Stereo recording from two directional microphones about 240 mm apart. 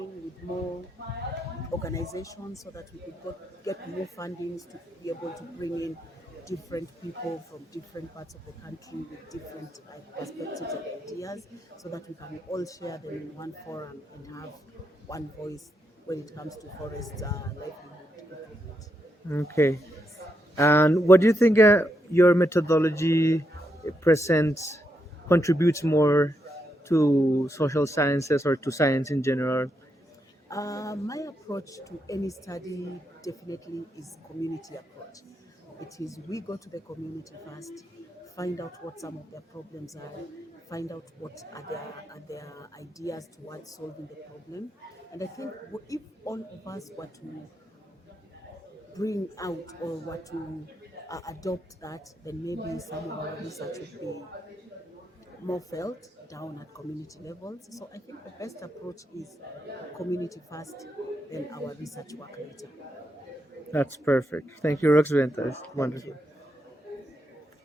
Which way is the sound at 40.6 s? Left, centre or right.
Centre.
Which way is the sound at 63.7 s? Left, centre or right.
Centre.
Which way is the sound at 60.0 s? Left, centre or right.
Centre.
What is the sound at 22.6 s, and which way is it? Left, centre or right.
Speech, centre.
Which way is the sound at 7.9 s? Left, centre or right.
Centre.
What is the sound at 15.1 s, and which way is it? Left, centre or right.
Speech, centre.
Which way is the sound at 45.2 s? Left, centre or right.
Centre.